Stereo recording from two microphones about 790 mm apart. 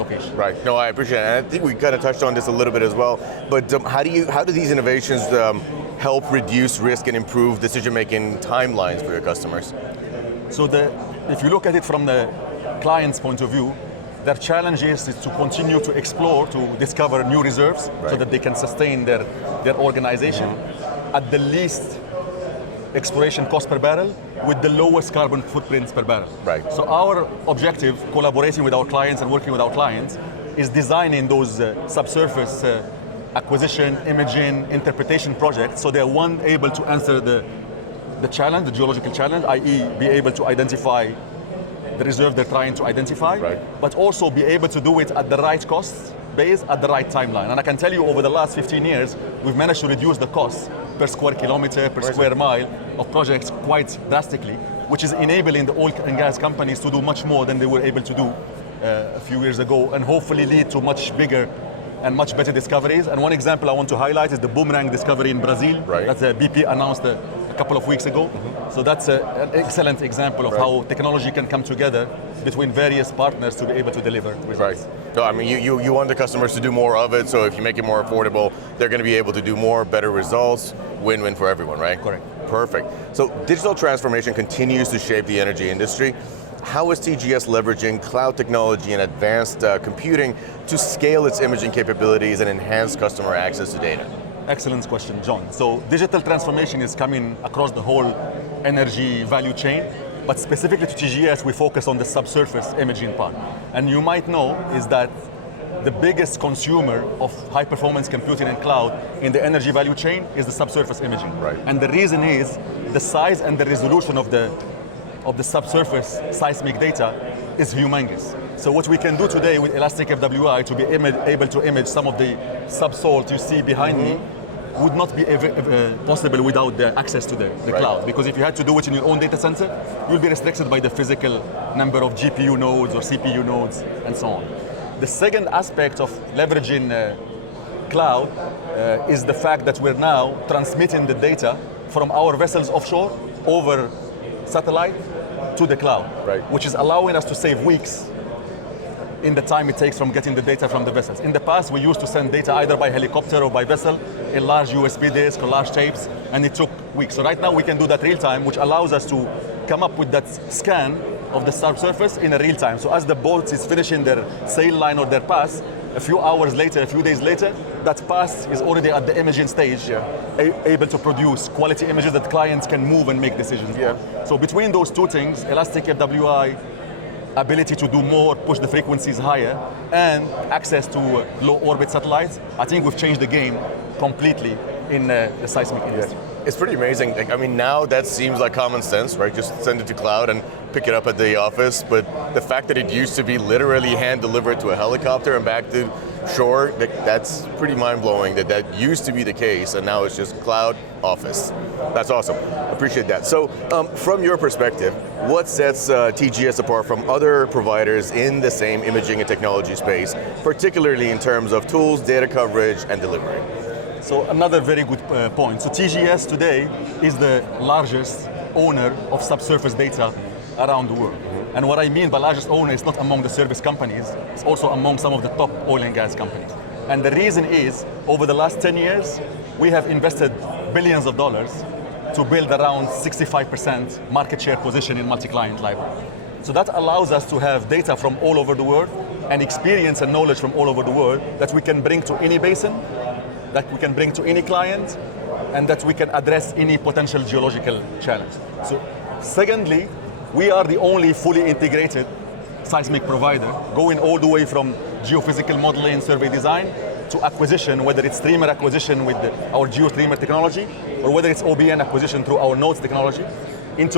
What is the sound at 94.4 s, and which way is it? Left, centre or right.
A man's voice, left.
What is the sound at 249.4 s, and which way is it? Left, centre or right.
A man's voice, left.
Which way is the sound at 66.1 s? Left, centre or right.
Left.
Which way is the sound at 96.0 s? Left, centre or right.
Left.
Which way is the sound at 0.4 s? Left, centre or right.
Right.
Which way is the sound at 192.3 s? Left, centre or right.
Right.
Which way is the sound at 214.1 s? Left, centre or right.
Left.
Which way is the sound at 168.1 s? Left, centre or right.
Left.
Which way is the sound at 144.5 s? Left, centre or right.
Left.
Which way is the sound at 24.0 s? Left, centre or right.
Left.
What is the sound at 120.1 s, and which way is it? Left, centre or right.
A man's voice, left.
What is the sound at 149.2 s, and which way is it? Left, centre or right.
Speech, left.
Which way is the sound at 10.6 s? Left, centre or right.
Left.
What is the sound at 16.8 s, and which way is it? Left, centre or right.
A man's voice, left.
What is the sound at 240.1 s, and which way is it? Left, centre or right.
A man's voice, left.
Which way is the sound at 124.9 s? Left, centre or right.
Left.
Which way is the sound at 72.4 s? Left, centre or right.
Left.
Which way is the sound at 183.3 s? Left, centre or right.
Left.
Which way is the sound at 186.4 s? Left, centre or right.
Right.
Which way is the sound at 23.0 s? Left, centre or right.
Left.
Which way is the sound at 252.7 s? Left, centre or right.
Left.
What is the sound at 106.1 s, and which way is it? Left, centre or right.
Speech, left.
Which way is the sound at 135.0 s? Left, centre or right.
Left.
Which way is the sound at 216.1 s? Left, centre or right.
Left.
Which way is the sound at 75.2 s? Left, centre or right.
Right.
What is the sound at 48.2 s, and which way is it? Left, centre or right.
Speech, left.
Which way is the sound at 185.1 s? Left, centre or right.
Left.